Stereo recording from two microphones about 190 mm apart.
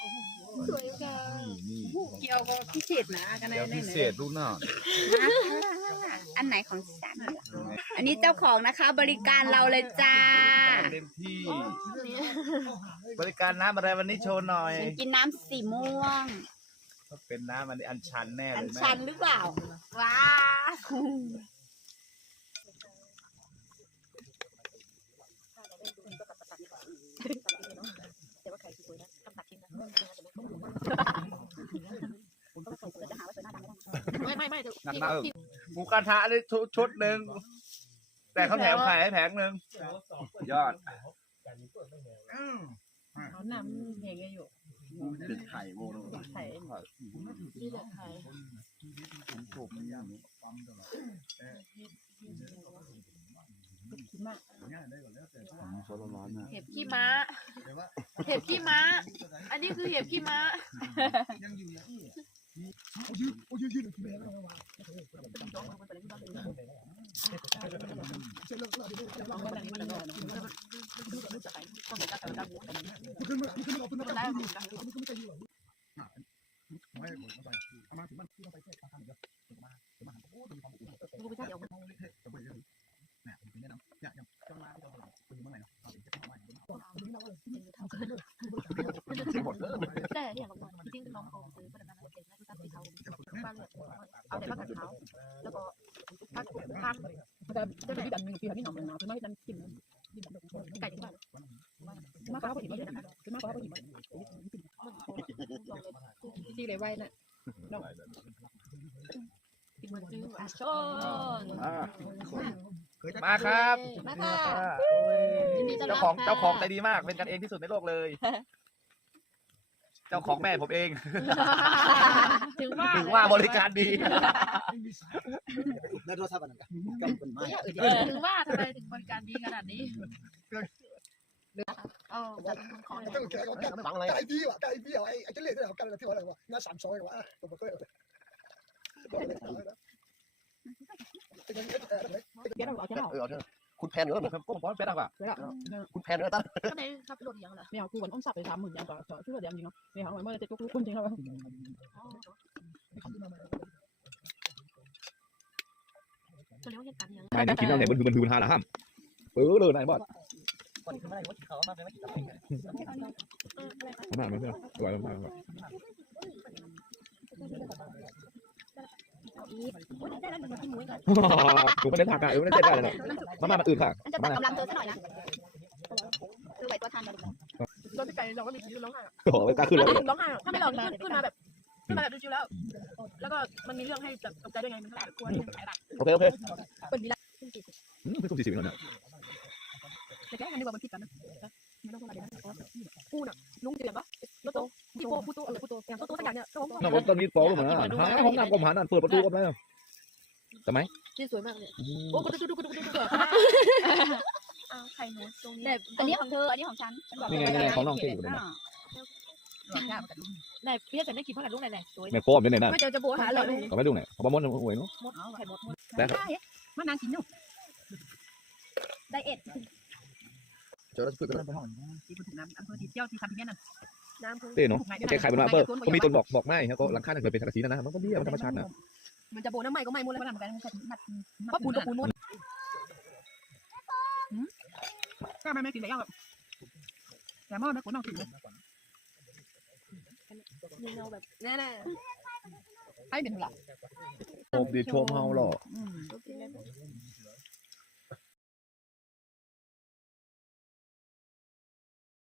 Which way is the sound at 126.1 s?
35° right (ahead or behind).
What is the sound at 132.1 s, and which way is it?
Speech, 10° left (ahead or behind).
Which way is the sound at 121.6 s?
15° left (ahead or behind).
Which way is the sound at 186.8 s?
20° left (ahead or behind).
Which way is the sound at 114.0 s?
25° right (ahead or behind).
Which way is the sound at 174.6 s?
25° left (ahead or behind).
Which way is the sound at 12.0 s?
15° left (ahead or behind).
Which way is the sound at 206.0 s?
25° left (ahead or behind).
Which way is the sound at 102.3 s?
20° left (ahead or behind).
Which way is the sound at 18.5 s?
30° right (ahead or behind).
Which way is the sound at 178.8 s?
25° left (ahead or behind).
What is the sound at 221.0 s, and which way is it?
Speech, 65° right (ahead or behind).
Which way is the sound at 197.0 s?
50° left (ahead or behind).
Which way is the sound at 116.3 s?
25° left (ahead or behind).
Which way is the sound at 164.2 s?
45° left (ahead or behind).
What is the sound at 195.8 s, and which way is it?
Speech, 15° left (ahead or behind).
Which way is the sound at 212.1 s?
35° left (ahead or behind).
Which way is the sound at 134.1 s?
55° left (ahead or behind).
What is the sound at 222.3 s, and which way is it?
Speech, centre (ahead or behind).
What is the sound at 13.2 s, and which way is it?
Speech, 15° right (ahead or behind).